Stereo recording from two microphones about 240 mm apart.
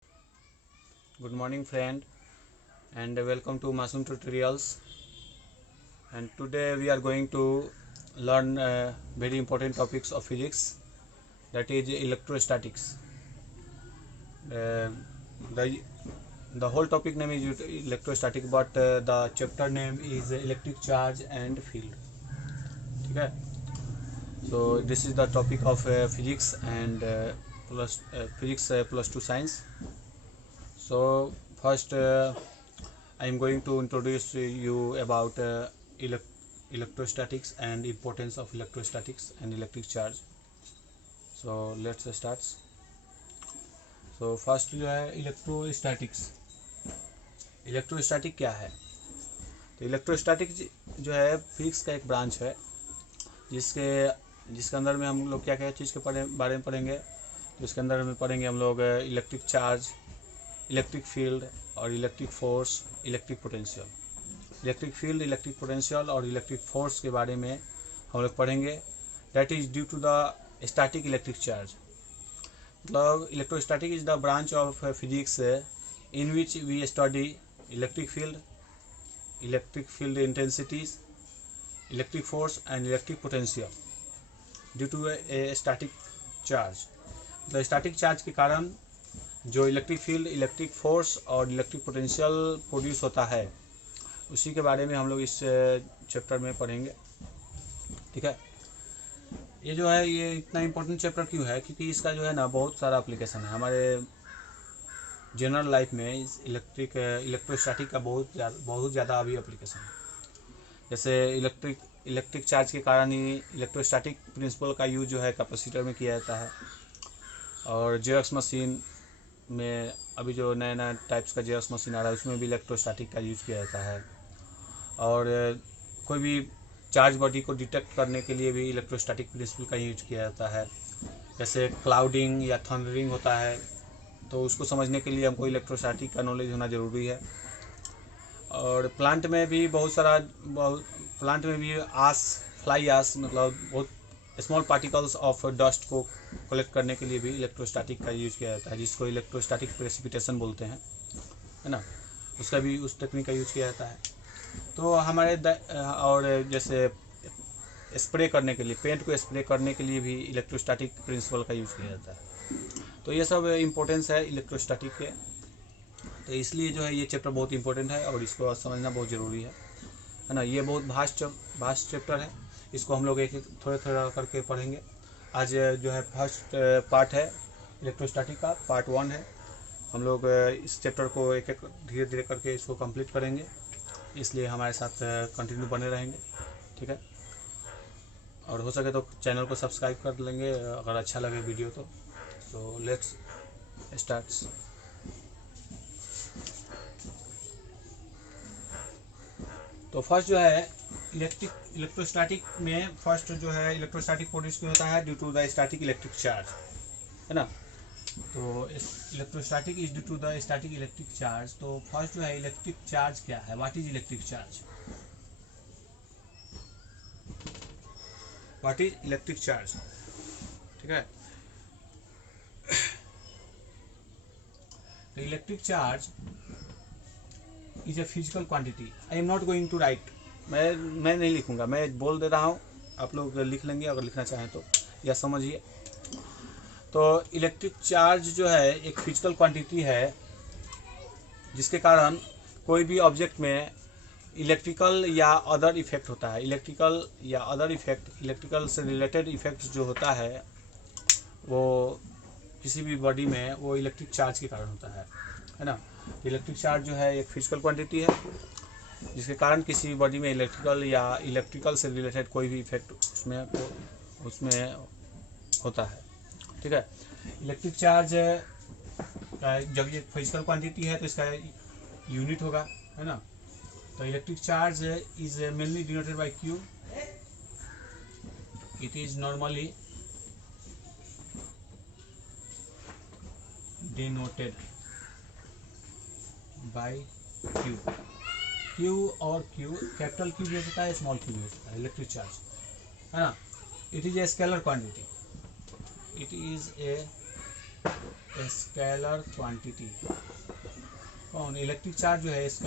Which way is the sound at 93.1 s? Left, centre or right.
Left.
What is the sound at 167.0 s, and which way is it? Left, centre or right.
Speech, left.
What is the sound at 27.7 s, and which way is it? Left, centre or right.
Speech, left.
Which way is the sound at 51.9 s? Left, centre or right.
Left.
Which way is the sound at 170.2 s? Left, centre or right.
Centre.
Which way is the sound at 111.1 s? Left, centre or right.
Centre.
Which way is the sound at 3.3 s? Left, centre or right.
Left.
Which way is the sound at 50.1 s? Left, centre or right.
Left.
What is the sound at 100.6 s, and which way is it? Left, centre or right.
Speech, left.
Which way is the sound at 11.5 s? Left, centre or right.
Centre.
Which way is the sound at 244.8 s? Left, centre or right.
Left.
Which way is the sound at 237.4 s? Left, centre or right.
Left.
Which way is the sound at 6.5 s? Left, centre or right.
Centre.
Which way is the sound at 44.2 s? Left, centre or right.
Left.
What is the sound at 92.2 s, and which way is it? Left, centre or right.
Speech, left.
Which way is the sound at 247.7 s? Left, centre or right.
Centre.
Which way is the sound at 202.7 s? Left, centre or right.
Left.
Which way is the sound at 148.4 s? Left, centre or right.
Left.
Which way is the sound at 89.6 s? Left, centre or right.
Centre.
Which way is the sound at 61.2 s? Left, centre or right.
Left.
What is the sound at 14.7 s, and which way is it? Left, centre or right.
Speech, centre.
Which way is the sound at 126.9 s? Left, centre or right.
Left.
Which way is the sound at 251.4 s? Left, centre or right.
Left.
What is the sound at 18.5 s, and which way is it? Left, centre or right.
Speech, left.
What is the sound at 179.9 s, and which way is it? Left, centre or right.
Speech, left.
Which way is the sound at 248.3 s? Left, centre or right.
Left.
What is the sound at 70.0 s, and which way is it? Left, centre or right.
Speech, left.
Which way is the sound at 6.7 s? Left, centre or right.
Centre.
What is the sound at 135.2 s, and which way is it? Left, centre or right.
Speech, left.